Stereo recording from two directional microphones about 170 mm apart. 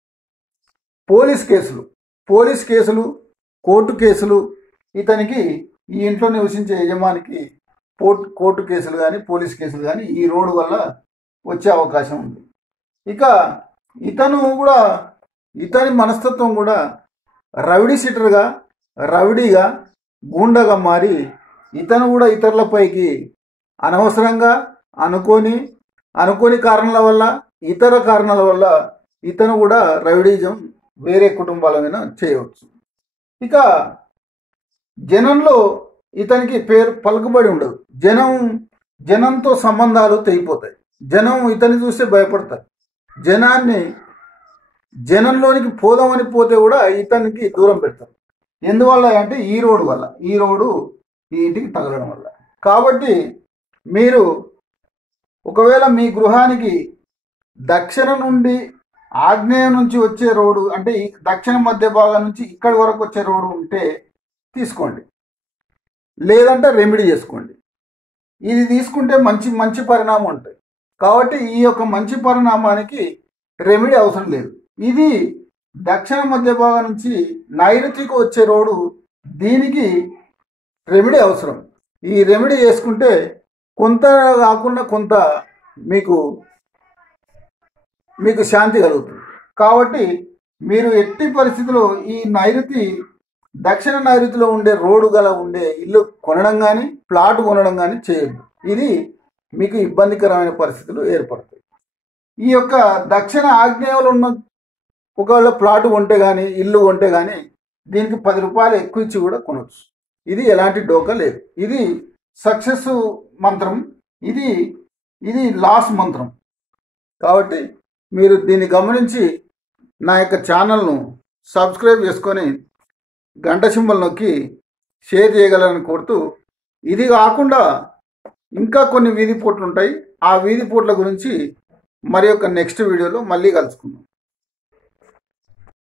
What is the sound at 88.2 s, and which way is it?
A man's voice, 15° left (ahead or behind).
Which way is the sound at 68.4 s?
5° left (ahead or behind).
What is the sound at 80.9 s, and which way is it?
A man's voice, 25° left (ahead or behind).